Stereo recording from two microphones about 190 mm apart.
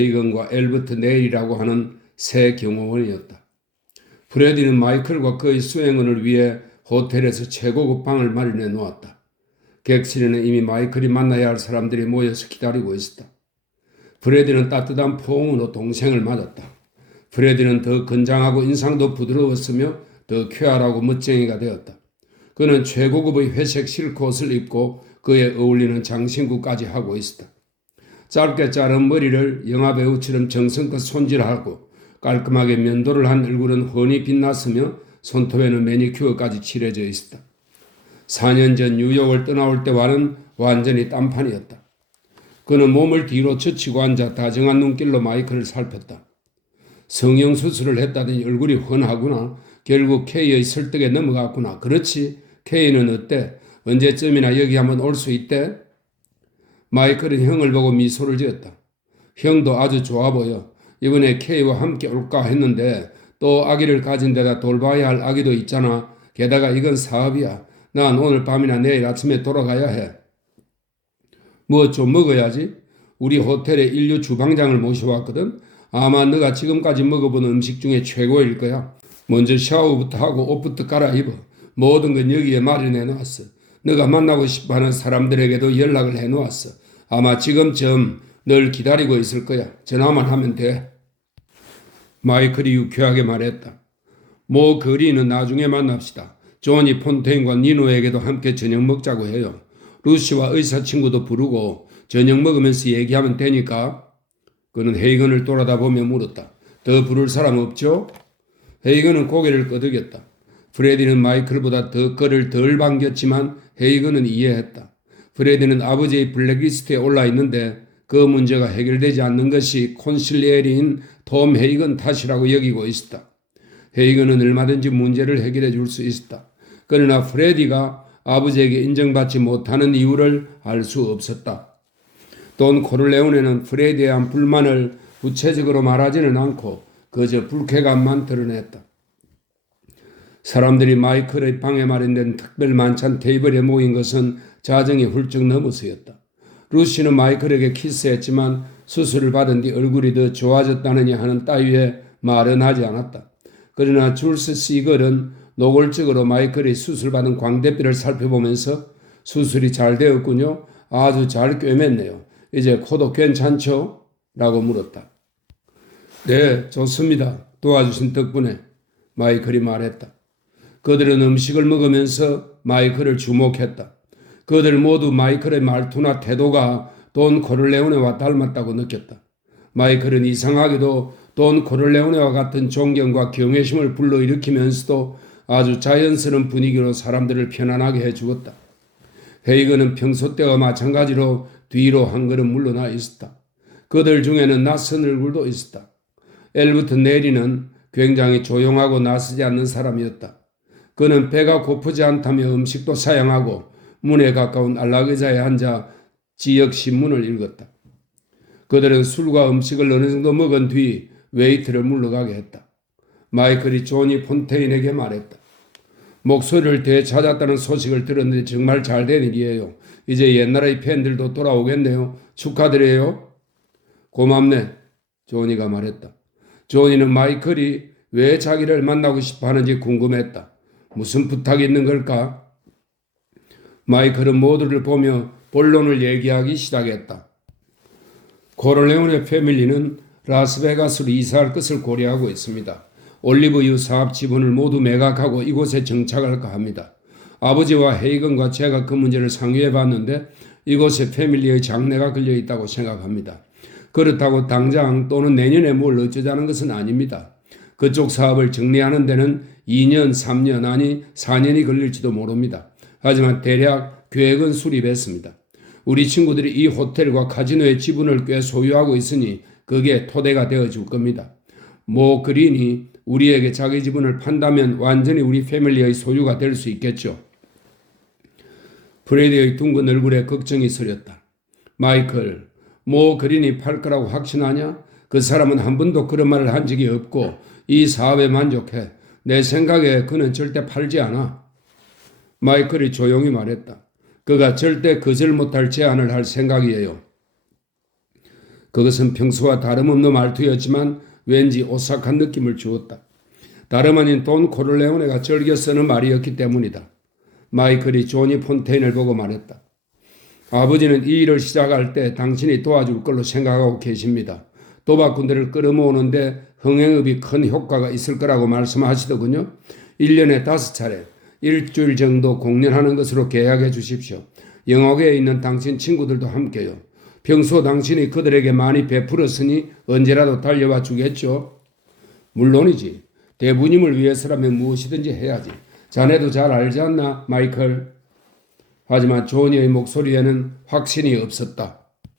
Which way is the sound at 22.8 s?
45° left (ahead or behind).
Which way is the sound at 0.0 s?
45° left (ahead or behind).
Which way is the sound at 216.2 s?
45° left (ahead or behind).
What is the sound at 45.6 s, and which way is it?
Speech, 40° left (ahead or behind).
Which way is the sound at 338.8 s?
45° left (ahead or behind).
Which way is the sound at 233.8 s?
45° left (ahead or behind).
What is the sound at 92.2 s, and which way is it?
Speech, 45° left (ahead or behind).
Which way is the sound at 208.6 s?
40° left (ahead or behind).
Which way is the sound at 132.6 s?
50° left (ahead or behind).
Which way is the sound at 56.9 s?
45° left (ahead or behind).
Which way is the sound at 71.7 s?
45° left (ahead or behind).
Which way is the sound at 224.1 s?
45° left (ahead or behind).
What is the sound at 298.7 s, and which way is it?
A man's voice, 45° left (ahead or behind).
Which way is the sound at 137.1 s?
45° left (ahead or behind).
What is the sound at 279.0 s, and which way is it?
Speech, 45° left (ahead or behind).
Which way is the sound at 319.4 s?
40° left (ahead or behind).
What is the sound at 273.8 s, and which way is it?
Speech, 40° left (ahead or behind).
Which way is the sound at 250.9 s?
40° left (ahead or behind).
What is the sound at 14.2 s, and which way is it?
Speech, 45° left (ahead or behind).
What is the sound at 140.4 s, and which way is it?
Speech, 45° left (ahead or behind).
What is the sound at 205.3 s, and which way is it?
A man's voice, 45° left (ahead or behind).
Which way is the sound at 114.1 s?
45° left (ahead or behind).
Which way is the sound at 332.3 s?
50° left (ahead or behind).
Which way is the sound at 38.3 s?
45° left (ahead or behind).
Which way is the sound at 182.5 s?
40° left (ahead or behind).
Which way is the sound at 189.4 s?
45° left (ahead or behind).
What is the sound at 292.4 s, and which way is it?
Speech, 45° left (ahead or behind).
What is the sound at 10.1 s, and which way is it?
Speech, 50° left (ahead or behind).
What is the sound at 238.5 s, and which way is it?
Speech, 45° left (ahead or behind).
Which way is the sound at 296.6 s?
45° left (ahead or behind).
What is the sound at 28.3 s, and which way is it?
A man's voice, 45° left (ahead or behind).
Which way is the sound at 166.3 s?
45° left (ahead or behind).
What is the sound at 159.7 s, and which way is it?
A man's voice, 40° left (ahead or behind).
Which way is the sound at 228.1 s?
45° left (ahead or behind).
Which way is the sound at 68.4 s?
45° left (ahead or behind).